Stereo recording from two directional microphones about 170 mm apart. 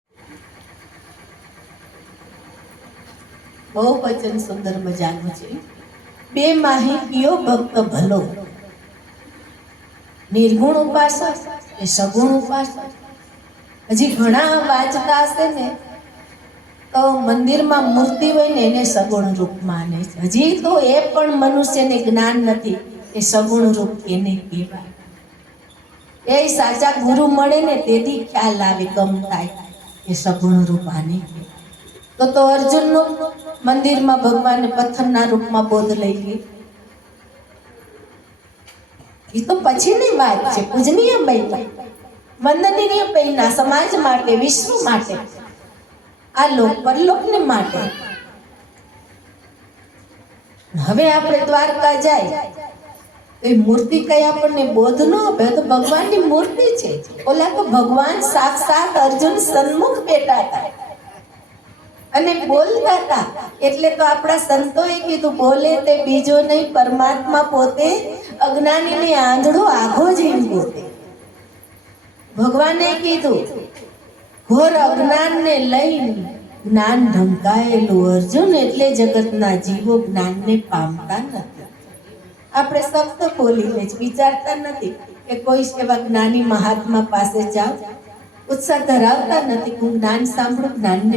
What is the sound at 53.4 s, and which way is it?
Speech, 15° right (ahead or behind).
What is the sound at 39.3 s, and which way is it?
A woman's voice, 15° right (ahead or behind).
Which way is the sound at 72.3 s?
15° right (ahead or behind).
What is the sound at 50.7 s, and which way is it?
Speech, 15° right (ahead or behind).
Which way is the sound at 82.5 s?
15° right (ahead or behind).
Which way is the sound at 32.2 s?
15° right (ahead or behind).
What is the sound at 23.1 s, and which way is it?
A woman's voice, 15° right (ahead or behind).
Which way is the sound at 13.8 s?
15° right (ahead or behind).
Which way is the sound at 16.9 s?
15° right (ahead or behind).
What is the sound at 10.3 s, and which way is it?
A woman's voice, 15° right (ahead or behind).